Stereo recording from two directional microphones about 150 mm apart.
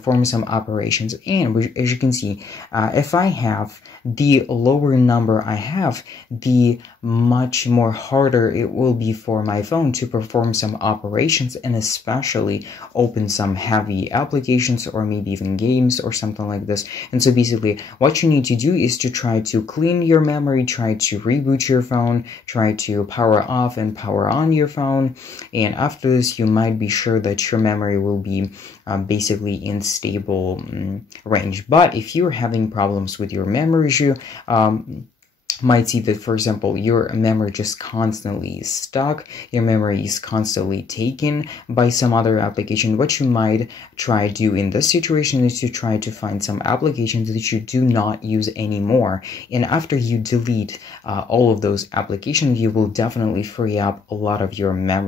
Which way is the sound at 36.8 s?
25° left (ahead or behind).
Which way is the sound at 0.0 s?
20° left (ahead or behind).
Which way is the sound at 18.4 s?
25° left (ahead or behind).